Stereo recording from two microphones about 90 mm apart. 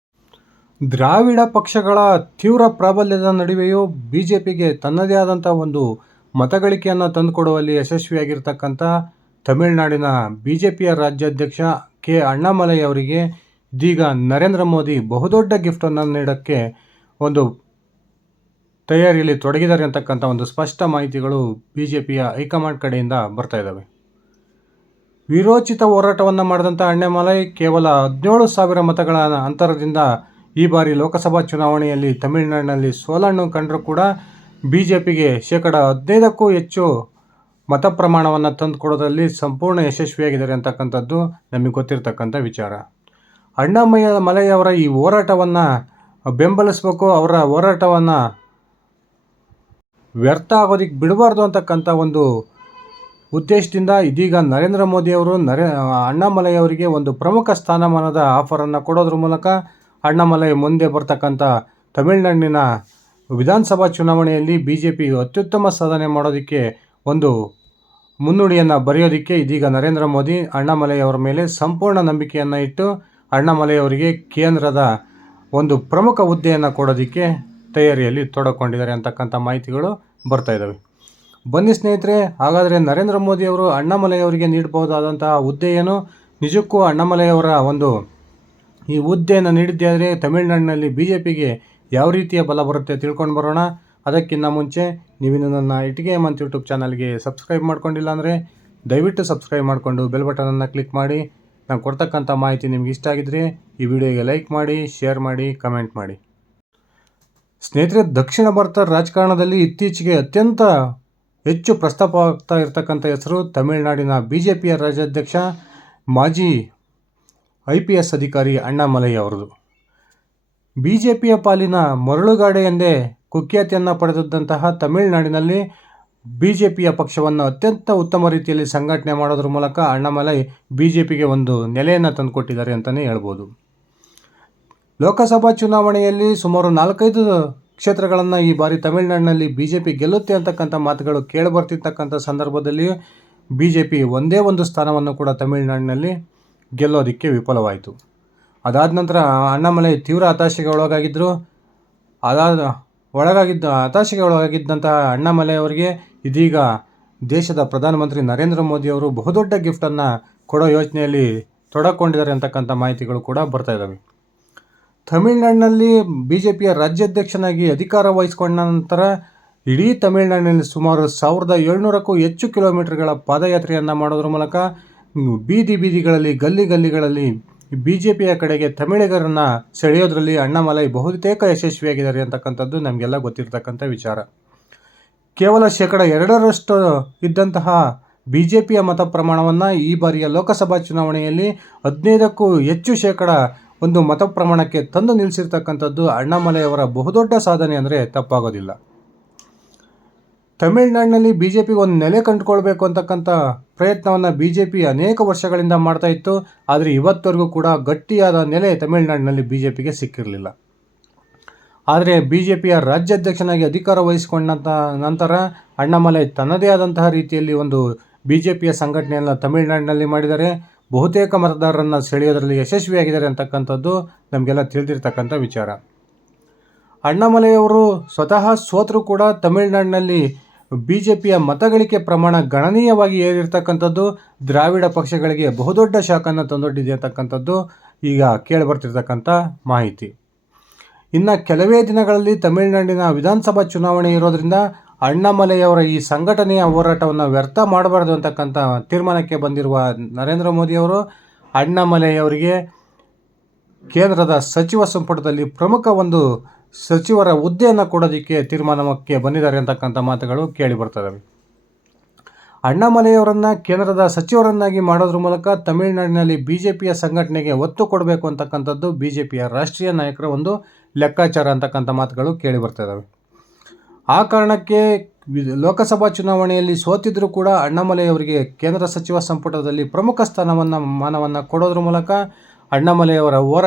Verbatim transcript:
ದ್ರಾವಿಡ ಪಕ್ಷಗಳ ತೀವ್ರ ಪ್ರಾಬಲ್ಯದ ನಡುವೆಯೂ ಬಿಜೆಪಿಗೆ ತನ್ನದೇ ಆದಂಥ ಒಂದು ಮತಗಳಿಕೆಯನ್ನು ತಂದುಕೊಡುವಲ್ಲಿ ಯಶಸ್ವಿಯಾಗಿರ್ತಕ್ಕಂಥ ತಮಿಳುನಾಡಿನ ಬಿಜೆಪಿಯ ರಾಜ್ಯಾಧ್ಯಕ್ಷ ಕೆ ಅಣ್ಣಾಮಲೈ ಅವರಿಗೆ ಇದೀಗ ನರೇಂದ್ರ ಮೋದಿ ಬಹುದೊಡ್ಡ ಗಿಫ್ಟನ್ನು ನೀಡೋಕ್ಕೆ ಒಂದು ತಯಾರಿಯಲ್ಲಿ ತೊಡಗಿದ್ದಾರೆ ಅಂತಕ್ಕಂಥ ಒಂದು ಸ್ಪಷ್ಟ ಮಾಹಿತಿಗಳು ಬಿಜೆಪಿಯ ಹೈಕಮಾಂಡ್ ಕಡೆಯಿಂದ ಬರ್ತಾ ಇದ್ದಾವೆ. ವೀರೋಚಿತ ಹೋರಾಟವನ್ನು ಮಾಡಿದಂಥ ಅಣ್ಣಾಮಲೈ ಕೇವಲ ಹದಿನೇಳು ಸಾವಿರ ಮತಗಳ ಅಂತರದಿಂದ ಈ ಬಾರಿ ಲೋಕಸಭಾ ಚುನಾವಣೆಯಲ್ಲಿ ತಮಿಳುನಾಡಿನಲ್ಲಿ ಸೋಲನ್ನು ಕಂಡರೂ ಕೂಡ ಬಿ ಜೆ ಪಿಗೆ ಶೇಕಡ ಹದಿನೈದಕ್ಕೂ ಹೆಚ್ಚು ಮತ ಪ್ರಮಾಣವನ್ನು ತಂದುಕೊಡೋದ್ರಲ್ಲಿ ಸಂಪೂರ್ಣ ಯಶಸ್ವಿಯಾಗಿದ್ದಾರೆ ಅಂತಕ್ಕಂಥದ್ದು ನಮಗೆ ಗೊತ್ತಿರತಕ್ಕಂಥ ವಿಚಾರ. ಅಣ್ಣಾಮಲೈ ಅವರ ಈ ಹೋರಾಟವನ್ನು ಬೆಂಬಲಿಸಬೇಕು, ಅವರ ಹೋರಾಟವನ್ನು ವ್ಯರ್ಥ ಆಗೋದಕ್ಕೆ ಬಿಡಬಾರ್ದು ಅಂತಕ್ಕಂಥ ಒಂದು ಉದ್ದೇಶದಿಂದ ಇದೀಗ ನರೇಂದ್ರ ಮೋದಿ ಅವರು ನರೇ ಅಣ್ಣಾಮಲೈ ಅವರಿಗೆ ಒಂದು ಪ್ರಮುಖ ಸ್ಥಾನಮಾನದ ಆಫರನ್ನು ಕೊಡೋದ್ರ ಮೂಲಕ ಅಣ್ಣಾಮಲೈ ಮುಂದೆ ಬರ್ತಕ್ಕಂಥ ತಮಿಳುನಾಡಿನ ವಿಧಾನಸಭಾ ಚುನಾವಣೆಯಲ್ಲಿ ಬಿ ಜೆ ಪಿ ಅತ್ಯುತ್ತಮ ಸಾಧನೆ ಮಾಡೋದಕ್ಕೆ ಒಂದು ಮುನ್ನುಡಿಯನ್ನು ಬರೆಯೋದಕ್ಕೆ ಇದೀಗ ನರೇಂದ್ರ ಮೋದಿ ಅಣ್ಣಾಮಲೈ ಅವರ ಮೇಲೆ ಸಂಪೂರ್ಣ ನಂಬಿಕೆಯನ್ನು ಇಟ್ಟು ಅಣ್ಣಾಮಲೈ ಅವರಿಗೆ ಕೇಂದ್ರದ ಒಂದು ಪ್ರಮುಖ ಹುದ್ದೆಯನ್ನು ಕೊಡೋದಕ್ಕೆ ತಯಾರಿಯಲ್ಲಿ ತೊಡಕೊಂಡಿದ್ದಾರೆ ಅಂತಕ್ಕಂಥ ಮಾಹಿತಿಗಳು ಬರ್ತಾ ಇದ್ದಾವೆ. ಬನ್ನಿ ಸ್ನೇಹಿತರೆ, ಹಾಗಾದರೆ ನರೇಂದ್ರ ಮೋದಿ ಅವರು ಅಣ್ಣಾಮಲೈ ಅವರಿಗೆ ನೀಡಬಹುದಾದಂತಹ ಹುದ್ದೆ ಏನು, ನಿಜಕ್ಕೂ ಅಣ್ಣಾಮಲೈ ಅವರ ಒಂದು ಈ ಹುದ್ದೆಯನ್ನು ನೀಡಿದ್ದೇ ಆದರೆ ತಮಿಳುನಾಡಿನಲ್ಲಿ ಬಿ ಜೆ ಪಿಗೆ ಯಾವ ರೀತಿಯ ಬಲ ಬರುತ್ತೆ ತಿಳ್ಕೊಂಡು ಬರೋಣ. ಅದಕ್ಕಿಂತ ಮುಂಚೆ ನೀವಿನ್ನು ನನ್ನ ಇಟಿಗೆ ಹೇಮಂತ್ ಯೂಟ್ಯೂಬ್ ಚಾನಲ್ಗೆ ಸಬ್ಸ್ಕ್ರೈಬ್ ಮಾಡ್ಕೊಂಡಿಲ್ಲ ಅಂದರೆ ದಯವಿಟ್ಟು ಸಬ್ಸ್ಕ್ರೈಬ್ ಮಾಡಿಕೊಂಡು ಬೆಲ್ ಬಟನನ್ನು ಕ್ಲಿಕ್ ಮಾಡಿ. ನಾನು ಕೊಡ್ತಕ್ಕಂಥ ಮಾಹಿತಿ ನಿಮ್ಗೆ ಇಷ್ಟ ಆಗಿದ್ರೆ ಈ ವಿಡಿಯೋಗೆ ಲೈಕ್ ಮಾಡಿ, ಶೇರ್ ಮಾಡಿ, ಕಮೆಂಟ್ ಮಾಡಿ. ಸ್ನೇಹಿತರೆ, ದಕ್ಷಿಣ ಭಾರತ ರಾಜಕಾರಣದಲ್ಲಿ ಇತ್ತೀಚೆಗೆ ಅತ್ಯಂತ ಹೆಚ್ಚು ಪ್ರಸ್ತಾಪವಾಗ್ತಾ ಇರತಕ್ಕಂಥ ಹೆಸರು ತಮಿಳುನಾಡಿನ ಬಿ ಜೆ ಪಿಯ ರಾಜ್ಯಾಧ್ಯಕ್ಷ ಮಾಜಿ ಐ ಪಿ ಎಸ್ ಅಧಿಕಾರಿ ಅಣ್ಣಾಮಲೈ ಅವರದು. ಬಿ ಜೆ ಪಿಯ ಪಾಲಿನ ಮರಳುಗಾಡೆ ಎಂದೇ ಕುಖ್ಯಾತಿಯನ್ನು ಪಡೆದಂತಹ ತಮಿಳುನಾಡಿನಲ್ಲಿ ಬಿ ಜೆ ಪಿಯ ಪಕ್ಷವನ್ನು ಅತ್ಯಂತ ಉತ್ತಮ ರೀತಿಯಲ್ಲಿ ಸಂಘಟನೆ ಮಾಡೋದ್ರ ಮೂಲಕ ಅಣ್ಣಾಮಲೈ ಬಿ ಜೆ ಪಿಗೆ ಒಂದು ನೆಲೆಯನ್ನು ತಂದುಕೊಟ್ಟಿದ್ದಾರೆ ಅಂತಲೇ ಹೇಳ್ಬೋದು. ಲೋಕಸಭಾ ಚುನಾವಣೆಯಲ್ಲಿ ಸುಮಾರು ನಾಲ್ಕೈದು ಕ್ಷೇತ್ರಗಳನ್ನು ಈ ಬಾರಿ ತಮಿಳುನಾಡಿನಲ್ಲಿ ಬಿ ಜೆ ಪಿ ಗೆಲ್ಲುತ್ತೆ ಅಂತಕ್ಕಂಥ ಮಾತುಗಳು ಕೇಳಿಬರ್ತಿರ್ತಕ್ಕಂಥ ಸಂದರ್ಭದಲ್ಲಿ ಬಿ ಜೆ ಪಿ ಒಂದೇ ಒಂದು ಸ್ಥಾನವನ್ನು ಕೂಡ ತಮಿಳುನಾಡಿನಲ್ಲಿ ಗೆಲ್ಲೋದಕ್ಕೆ ವಿಫಲವಾಯಿತು. ಅದಾದ ನಂತರ ಅಣ್ಣಾಮಲೈ ತೀವ್ರ ಹತಾಶೆಗೆ ಒಳಗಾಗಿದ್ದರು. ಅದಾದ ಒಳಗಾಗಿದ್ದ ಹತಾಶೆಗೆ ಒಳಗಾಗಿದ್ದಂತಹ ಅಣ್ಣಾಮಲೈ ಅವರಿಗೆ ಇದೀಗ ದೇಶದ ಪ್ರಧಾನಮಂತ್ರಿ ನರೇಂದ್ರ ಮೋದಿ ಅವರು ಬಹುದೊಡ್ಡ ಗಿಫ್ಟನ್ನು ಕೊಡೋ ಯೋಚನೆಯಲ್ಲಿ ತೊಡಕೊಂಡಿದ್ದಾರೆ ಅಂತಕ್ಕಂಥ ಮಾಹಿತಿಗಳು ಕೂಡ ಬರ್ತಾ ಇದ್ದಾವೆ. ತಮಿಳುನಾಡಿನಲ್ಲಿ ಬಿ ಜೆ ಪಿಯ ರಾಜ್ಯಾಧ್ಯಕ್ಷನಾಗಿ ಅಧಿಕಾರ ವಹಿಸಿಕೊಂಡ ನಂತರ ಇಡೀ ತಮಿಳುನಾಡಿನಲ್ಲಿ ಸುಮಾರು ಸಾವಿರದ ಏಳ್ನೂರಕ್ಕೂ ಹೆಚ್ಚು ಕಿಲೋಮೀಟರ್ಗಳ ಪಾದಯಾತ್ರೆಯನ್ನು ಮಾಡೋದ್ರ ಮೂಲಕ ಬೀದಿ ಬೀದಿಗಳಲ್ಲಿ ಗಲ್ಲಿ ಗಲ್ಲಿಗಳಲ್ಲಿ ಬಿ ಜೆ ಪಿಯ ಕಡೆಗೆ ತಮಿಳಿಗರನ್ನು ಸೆಳೆಯೋದ್ರಲ್ಲಿ ಅಣ್ಣಾಮಲೈ ಬಹುತೇಕ ಯಶಸ್ವಿಯಾಗಿದ್ದಾರೆ ಅಂತಕ್ಕಂಥದ್ದು ನಮಗೆಲ್ಲ ಗೊತ್ತಿರತಕ್ಕಂಥ ವಿಚಾರ. ಕೇವಲ ಶೇಕಡ ಎರಡರಷ್ಟು ಇದ್ದಂತಹ ಬಿ ಜೆ ಪಿಯ ಮತ ಪ್ರಮಾಣವನ್ನು ಈ ಬಾರಿಯ ಲೋಕಸಭಾ ಚುನಾವಣೆಯಲ್ಲಿ ಹದಿನೈದಕ್ಕೂ ಹೆಚ್ಚು ಶೇಕಡ ಒಂದು ಮತ ಪ್ರಮಾಣಕ್ಕೆ ತಂದು ನಿಲ್ಲಿಸಿರ್ತಕ್ಕಂಥದ್ದು ಅಣ್ಣಾಮಲೈ ಅವರ ಬಹುದೊಡ್ಡ ಸಾಧನೆ ಅಂದರೆ ತಪ್ಪಾಗೋದಿಲ್ಲ. ತಮಿಳುನಾಡಿನಲ್ಲಿ ಬಿ ಜೆ ಪಿ ಒಂದು ನೆಲೆ ಕಂಡುಕೊಳ್ಬೇಕು ಅಂತಕ್ಕಂಥ ಪ್ರಯತ್ನವನ್ನು ಬಿ ಜೆ ಪಿ ಅನೇಕ ವರ್ಷಗಳಿಂದ ಮಾಡ್ತಾ ಇತ್ತು. ಆದರೆ ಇವತ್ತವರೆಗೂ ಕೂಡ ಗಟ್ಟಿಯಾದ ನೆಲೆ ತಮಿಳುನಾಡಿನಲ್ಲಿ ಬಿ ಜೆ ಪಿಗೆ ಸಿಕ್ಕಿರಲಿಲ್ಲ. ಆದರೆ ಬಿ ಜೆ ಪಿಯ ರಾಜ್ಯಾಧ್ಯಕ್ಷನಾಗಿ ಅಧಿಕಾರ ವಹಿಸಿಕೊಂಡಂಥ ನಂತರ ಅಣ್ಣಾಮಲೈ ತನ್ನದೇ ಆದಂತಹ ರೀತಿಯಲ್ಲಿ ಒಂದು ಬಿ ಜೆ ಪಿಯ ಸಂಘಟನೆಯನ್ನು ತಮಿಳುನಾಡಿನಲ್ಲಿ ಮಾಡಿದ್ದಾರೆ. ಬಹುತೇಕ ಮತದಾರರನ್ನು ಸೆಳೆಯೋದರಲ್ಲಿ ಯಶಸ್ವಿಯಾಗಿದ್ದಾರೆ ಅಂತಕ್ಕಂಥದ್ದು ನಮಗೆಲ್ಲ ತಿಳಿದಿರ್ತಕ್ಕಂಥ ವಿಚಾರ. ಅಣ್ಣಾಮಲೈ ಅವರು ಸ್ವತಃ ಸೋತರೂ ಕೂಡ ತಮಿಳುನಾಡಿನಲ್ಲಿ ಬಿ ಜೆ ಪಿಯ ಮತಗಳಿಕೆ ಪ್ರಮಾಣ ಗಣನೀಯವಾಗಿ ಏರಿರ್ತಕ್ಕಂಥದ್ದು ದ್ರಾವಿಡ ಪಕ್ಷಗಳಿಗೆ ಬಹುದೊಡ್ಡ ಶಾಖನ್ನು ತಂದೊಡ್ಡಿದೆ ಅಂತಕ್ಕಂಥದ್ದು ಈಗ ಕೇಳಿಬರ್ತಿರ್ತಕ್ಕಂಥ ಮಾಹಿತಿ. ಇನ್ನು ಕೆಲವೇ ದಿನಗಳಲ್ಲಿ ತಮಿಳುನಾಡಿನ ವಿಧಾನಸಭಾ ಚುನಾವಣೆ ಇರೋದರಿಂದ ಅಣ್ಣಾಮಲೈ ಅವರ ಈ ಸಂಘಟನೆಯ ಹೋರಾಟವನ್ನು ವ್ಯರ್ಥ ಮಾಡಬಾರ್ದು ಅಂತಕ್ಕಂಥ ತೀರ್ಮಾನಕ್ಕೆ ಬಂದಿರುವ ನರೇಂದ್ರ ಮೋದಿ ಅವರು ಅಣ್ಣಾಮಲೈ ಅವರಿಗೆ ಕೇಂದ್ರದ ಸಚಿವ ಸಂಪುಟದಲ್ಲಿ ಪ್ರಮುಖ ಒಂದು ಸಚಿವರ ಹುದ್ದೆಯನ್ನು ಕೊಡೋದಕ್ಕೆ ತೀರ್ಮಾನಕ್ಕೆ ಬಂದಿದ್ದಾರೆ ಅಂತಕ್ಕಂಥ ಮಾತುಗಳು ಕೇಳಿ ಬರ್ತವೆ. ಅಣ್ಣಾಮಲೈ ಅವರನ್ನು ಕೇಂದ್ರದ ಸಚಿವರನ್ನಾಗಿ ಮಾಡೋದ್ರ ಮೂಲಕ ತಮಿಳುನಾಡಿನಲ್ಲಿ ಬಿ ಜೆ ಪಿಯ ಸಂಘಟನೆಗೆ ಒತ್ತು ಕೊಡಬೇಕು ಅಂತಕ್ಕಂಥದ್ದು ಬಿ ಜೆ ಪಿಯ ರಾಷ್ಟ್ರೀಯ ನಾಯಕರ ಒಂದು ಲೆಕ್ಕಾಚಾರ ಅಂತಕ್ಕಂಥ ಮಾತುಗಳು ಕೇಳಿ ಬರ್ತಿದ್ದಾವೆ. ಆ ಕಾರಣಕ್ಕೆ ಲೋಕಸಭಾ ಚುನಾವಣೆಯಲ್ಲಿ ಸೋತಿದ್ರೂ ಕೂಡ ಅಣ್ಣಾಮಲೈ ಅವರಿಗೆ ಕೇಂದ್ರ ಸಚಿವ ಸಂಪುಟದಲ್ಲಿ ಪ್ರಮುಖ ಸ್ಥಾನವನ್ನು ಮಾನವನ್ನು ಕೊಡೋದ್ರ ಮೂಲಕ ಅಣ್ಣಾಮಲೈ ಅವರ ಹೋರಾಟ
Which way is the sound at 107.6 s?
30° right (ahead or behind).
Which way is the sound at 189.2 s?
30° right (ahead or behind).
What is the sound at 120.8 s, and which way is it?
Speech, 30° right (ahead or behind).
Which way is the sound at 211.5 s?
20° right (ahead or behind).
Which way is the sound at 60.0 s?
20° right (ahead or behind).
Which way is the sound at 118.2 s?
40° right (ahead or behind).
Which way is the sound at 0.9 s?
20° right (ahead or behind).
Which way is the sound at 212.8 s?
35° right (ahead or behind).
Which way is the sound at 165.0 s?
35° right (ahead or behind).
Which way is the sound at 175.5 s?
30° right (ahead or behind).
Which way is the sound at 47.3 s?
25° right (ahead or behind).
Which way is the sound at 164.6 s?
25° right (ahead or behind).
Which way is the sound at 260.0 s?
20° right (ahead or behind).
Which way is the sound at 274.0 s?
25° right (ahead or behind).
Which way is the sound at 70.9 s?
25° right (ahead or behind).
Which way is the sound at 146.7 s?
20° right (ahead or behind).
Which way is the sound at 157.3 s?
40° right (ahead or behind).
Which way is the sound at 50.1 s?
20° right (ahead or behind).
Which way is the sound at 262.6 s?
25° right (ahead or behind).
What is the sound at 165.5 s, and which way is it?
Speech, 30° right (ahead or behind).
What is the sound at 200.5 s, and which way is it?
Speech, 35° right (ahead or behind).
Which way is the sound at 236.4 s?
30° right (ahead or behind).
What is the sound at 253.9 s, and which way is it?
Speech, 30° right (ahead or behind).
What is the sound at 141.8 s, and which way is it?
Speech, 35° right (ahead or behind).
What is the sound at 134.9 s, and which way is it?
Speech, 30° right (ahead or behind).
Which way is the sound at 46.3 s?
20° right (ahead or behind).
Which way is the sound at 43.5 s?
25° right (ahead or behind).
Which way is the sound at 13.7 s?
15° right (ahead or behind).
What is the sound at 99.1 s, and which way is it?
Speech, 30° right (ahead or behind).